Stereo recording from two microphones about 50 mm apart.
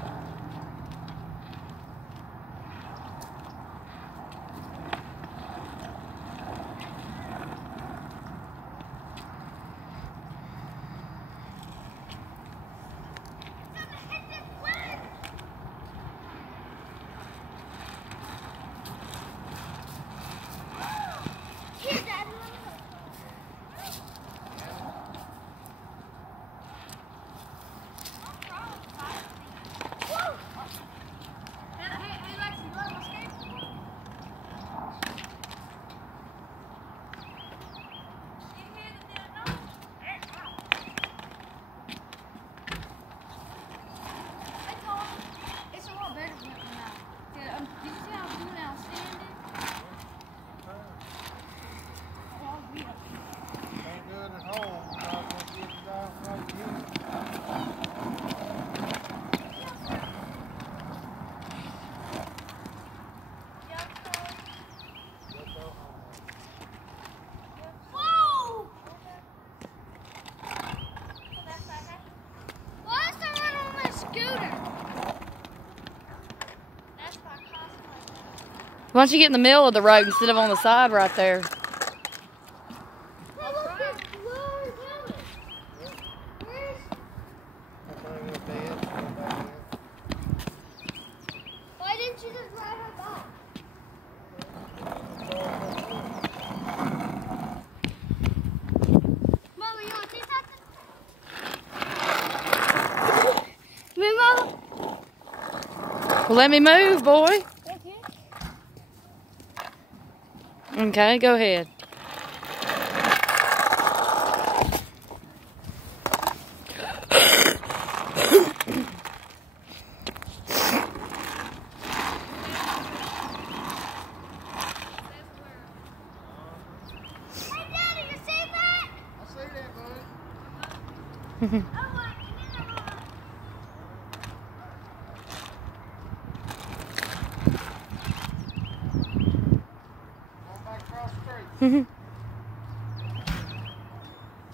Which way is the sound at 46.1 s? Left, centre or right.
Right.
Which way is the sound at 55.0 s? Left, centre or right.
Right.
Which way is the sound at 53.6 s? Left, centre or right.
Right.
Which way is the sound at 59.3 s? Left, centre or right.
Centre.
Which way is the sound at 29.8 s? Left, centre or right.
Right.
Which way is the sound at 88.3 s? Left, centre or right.
Centre.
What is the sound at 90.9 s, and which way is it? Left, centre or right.
Horse, centre.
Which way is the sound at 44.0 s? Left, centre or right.
Right.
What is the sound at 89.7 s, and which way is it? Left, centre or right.
Horse, centre.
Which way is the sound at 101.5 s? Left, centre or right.
Centre.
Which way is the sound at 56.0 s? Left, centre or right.
Right.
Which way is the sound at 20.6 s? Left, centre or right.
Right.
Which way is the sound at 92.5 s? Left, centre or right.
Left.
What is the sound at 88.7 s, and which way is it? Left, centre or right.
Run, centre.